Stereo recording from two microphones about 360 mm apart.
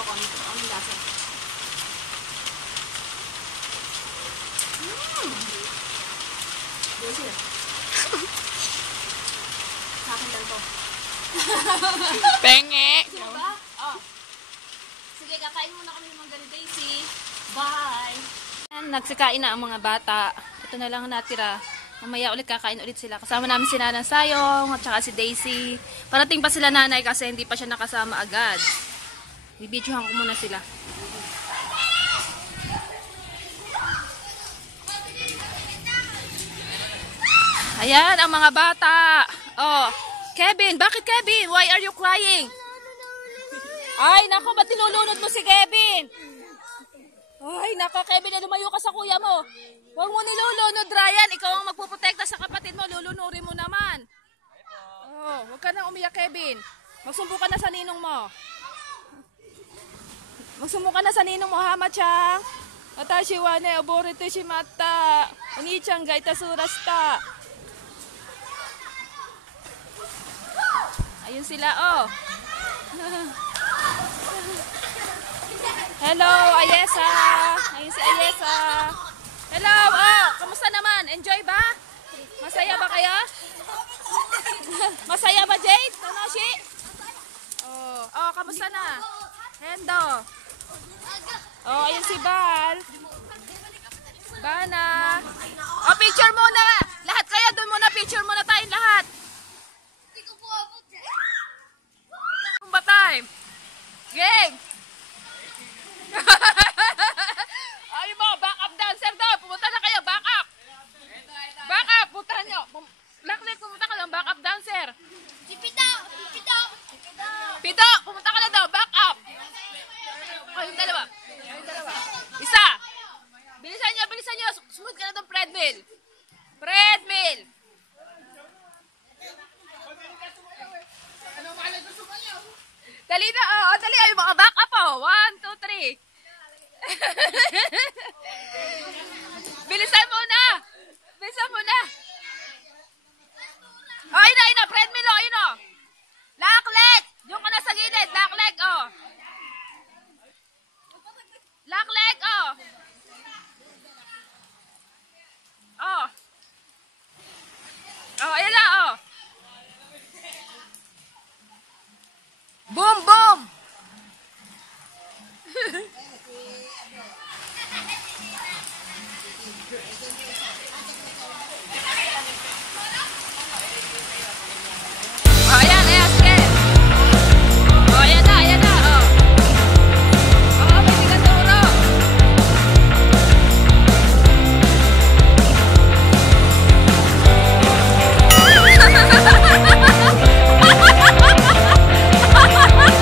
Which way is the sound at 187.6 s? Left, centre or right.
Centre.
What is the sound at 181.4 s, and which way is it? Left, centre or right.
Music, centre.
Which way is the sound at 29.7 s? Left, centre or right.
Centre.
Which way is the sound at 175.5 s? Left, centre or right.
Centre.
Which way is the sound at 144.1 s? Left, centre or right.
Centre.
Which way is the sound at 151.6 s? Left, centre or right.
Centre.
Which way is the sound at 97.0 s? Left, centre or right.
Centre.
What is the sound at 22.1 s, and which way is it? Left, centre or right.
Speech, centre.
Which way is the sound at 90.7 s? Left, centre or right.
Right.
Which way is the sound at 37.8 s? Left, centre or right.
Centre.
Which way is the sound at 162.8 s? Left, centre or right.
Centre.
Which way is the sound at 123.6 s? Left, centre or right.
Centre.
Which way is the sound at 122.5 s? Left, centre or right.
Centre.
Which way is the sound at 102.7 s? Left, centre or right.
Centre.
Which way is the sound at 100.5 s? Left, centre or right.
Right.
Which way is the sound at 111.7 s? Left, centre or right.
Centre.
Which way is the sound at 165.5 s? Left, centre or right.
Centre.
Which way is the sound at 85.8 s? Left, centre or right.
Right.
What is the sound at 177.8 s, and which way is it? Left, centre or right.
Music, centre.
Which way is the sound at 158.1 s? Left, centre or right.
Centre.